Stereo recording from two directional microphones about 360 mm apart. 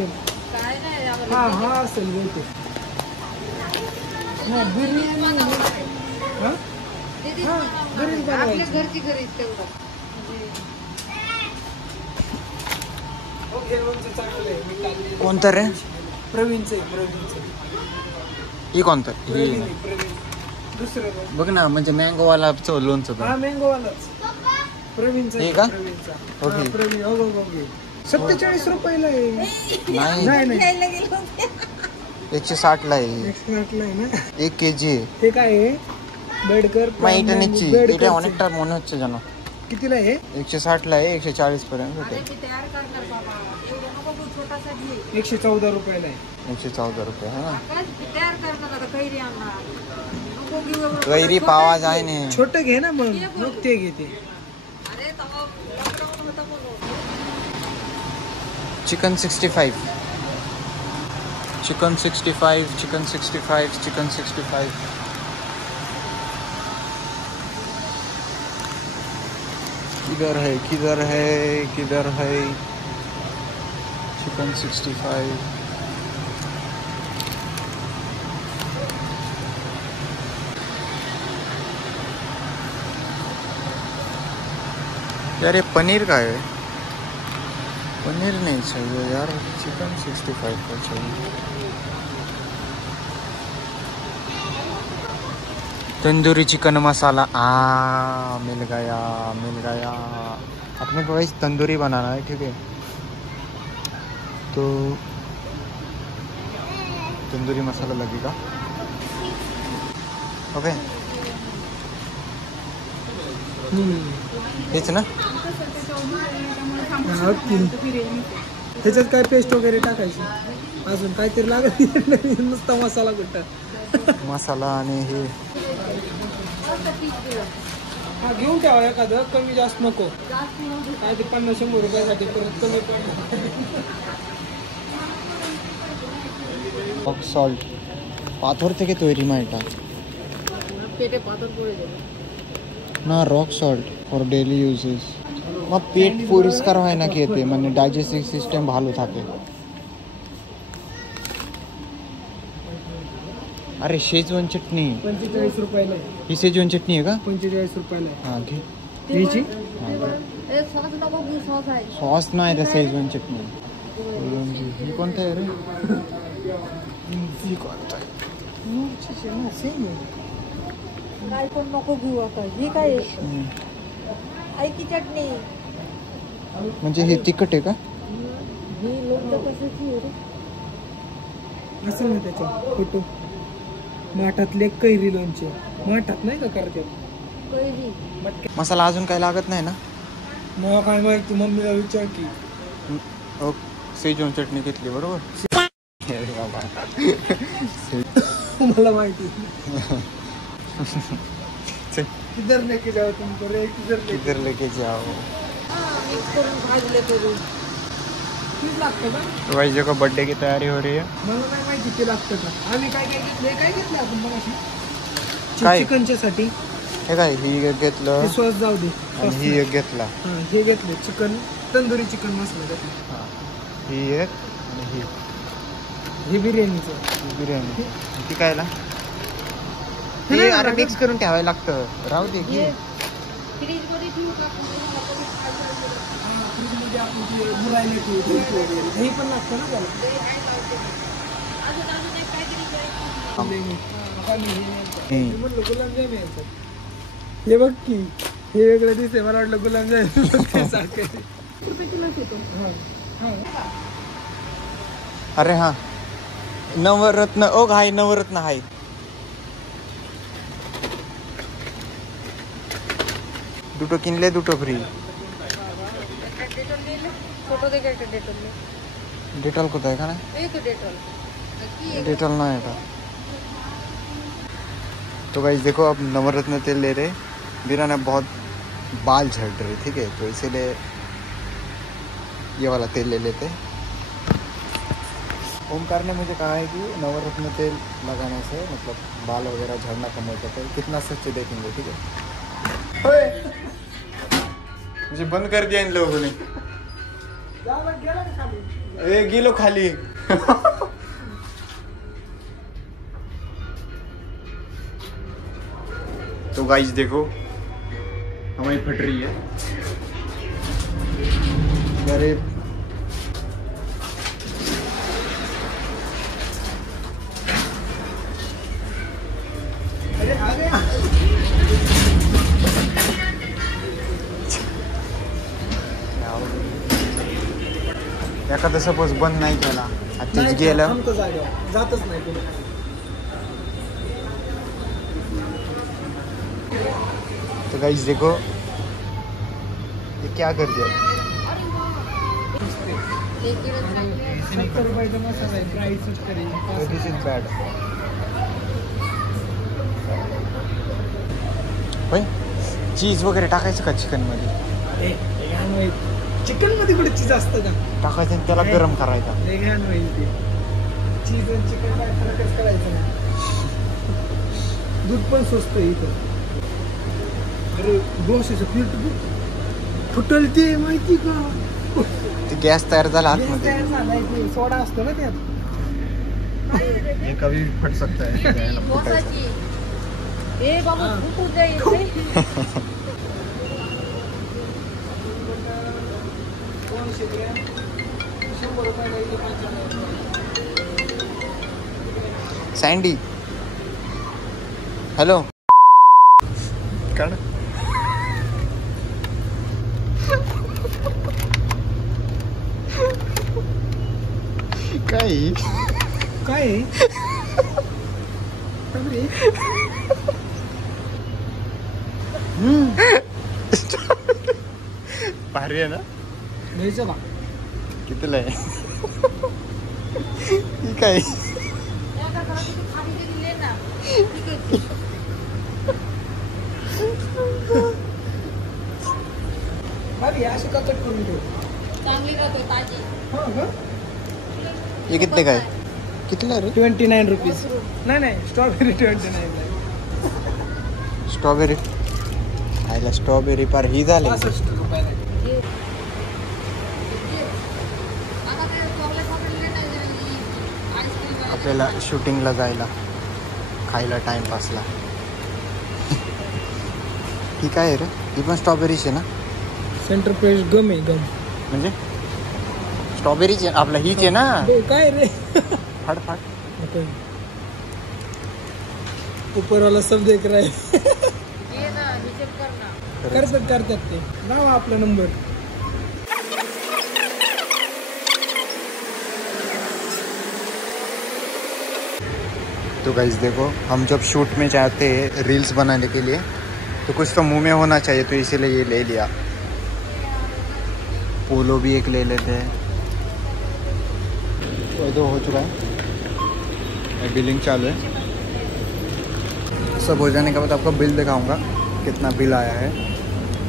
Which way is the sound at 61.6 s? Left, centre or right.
Centre.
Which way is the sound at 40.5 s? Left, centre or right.
Centre.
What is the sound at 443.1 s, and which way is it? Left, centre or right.
Speech, centre.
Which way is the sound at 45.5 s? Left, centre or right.
Left.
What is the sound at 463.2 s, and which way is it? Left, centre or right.
Speech, centre.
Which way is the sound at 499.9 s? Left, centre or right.
Centre.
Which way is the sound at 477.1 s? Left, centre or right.
Centre.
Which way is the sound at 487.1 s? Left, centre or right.
Centre.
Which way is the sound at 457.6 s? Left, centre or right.
Centre.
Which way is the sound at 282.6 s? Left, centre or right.
Centre.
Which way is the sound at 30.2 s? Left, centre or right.
Left.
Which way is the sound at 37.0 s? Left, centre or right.
Centre.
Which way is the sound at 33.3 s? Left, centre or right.
Left.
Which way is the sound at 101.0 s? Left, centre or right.
Centre.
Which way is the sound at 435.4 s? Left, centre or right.
Centre.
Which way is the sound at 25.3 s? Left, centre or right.
Centre.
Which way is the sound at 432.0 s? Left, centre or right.
Centre.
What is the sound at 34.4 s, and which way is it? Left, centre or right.
Speech, centre.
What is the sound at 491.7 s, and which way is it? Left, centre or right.
Speech, centre.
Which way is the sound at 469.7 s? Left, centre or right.
Right.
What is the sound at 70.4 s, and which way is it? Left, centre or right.
Speech, centre.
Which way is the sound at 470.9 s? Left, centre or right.
Centre.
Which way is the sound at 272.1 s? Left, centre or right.
Centre.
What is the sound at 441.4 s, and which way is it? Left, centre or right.
Speech, centre.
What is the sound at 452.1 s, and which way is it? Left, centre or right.
Speech, centre.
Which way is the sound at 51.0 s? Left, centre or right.
Centre.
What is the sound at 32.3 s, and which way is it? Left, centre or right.
Speech, centre.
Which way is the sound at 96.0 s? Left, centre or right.
Centre.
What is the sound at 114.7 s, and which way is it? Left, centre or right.
Speech, centre.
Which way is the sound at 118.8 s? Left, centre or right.
Centre.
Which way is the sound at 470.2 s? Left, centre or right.
Centre.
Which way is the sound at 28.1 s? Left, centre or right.
Left.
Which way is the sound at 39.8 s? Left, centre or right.
Left.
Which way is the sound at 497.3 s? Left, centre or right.
Centre.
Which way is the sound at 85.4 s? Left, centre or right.
Centre.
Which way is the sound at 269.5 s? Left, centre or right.
Centre.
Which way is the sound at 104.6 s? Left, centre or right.
Centre.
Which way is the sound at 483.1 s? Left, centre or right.
Centre.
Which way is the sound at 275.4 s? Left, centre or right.
Centre.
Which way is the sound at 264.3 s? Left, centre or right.
Centre.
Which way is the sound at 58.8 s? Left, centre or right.
Centre.